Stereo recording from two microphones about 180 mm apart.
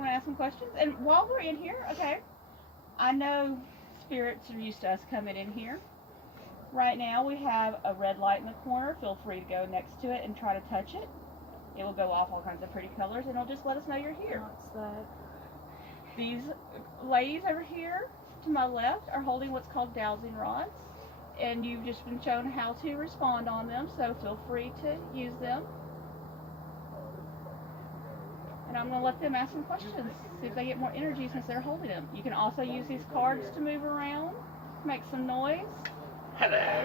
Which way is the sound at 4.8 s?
55° left (ahead or behind).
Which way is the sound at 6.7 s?
50° left (ahead or behind).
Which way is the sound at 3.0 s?
50° left (ahead or behind).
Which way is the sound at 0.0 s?
50° left (ahead or behind).